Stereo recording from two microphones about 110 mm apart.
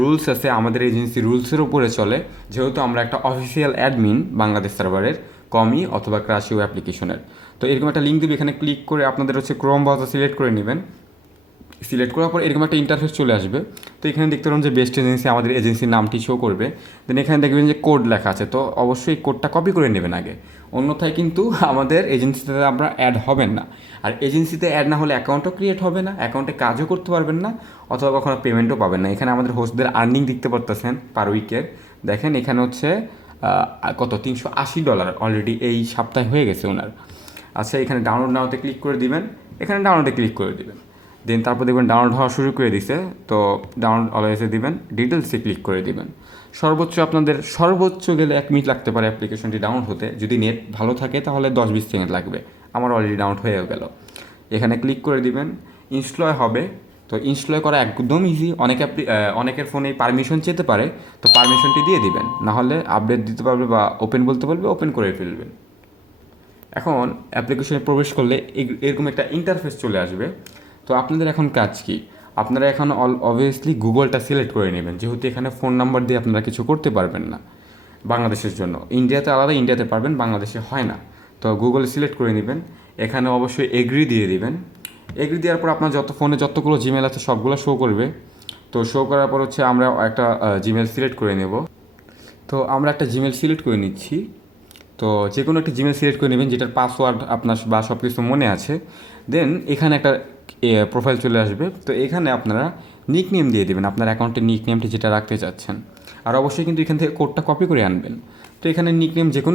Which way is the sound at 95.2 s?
35° right (ahead or behind).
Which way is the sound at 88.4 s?
45° right (ahead or behind).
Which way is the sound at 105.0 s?
40° right (ahead or behind).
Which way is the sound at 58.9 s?
15° right (ahead or behind).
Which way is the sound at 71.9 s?
30° right (ahead or behind).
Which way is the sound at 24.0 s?
40° right (ahead or behind).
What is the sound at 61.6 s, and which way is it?
Speech, 30° right (ahead or behind).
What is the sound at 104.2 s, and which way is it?
Speech, 55° right (ahead or behind).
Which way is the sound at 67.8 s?
60° right (ahead or behind).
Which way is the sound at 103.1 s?
35° right (ahead or behind).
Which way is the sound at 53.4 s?
30° right (ahead or behind).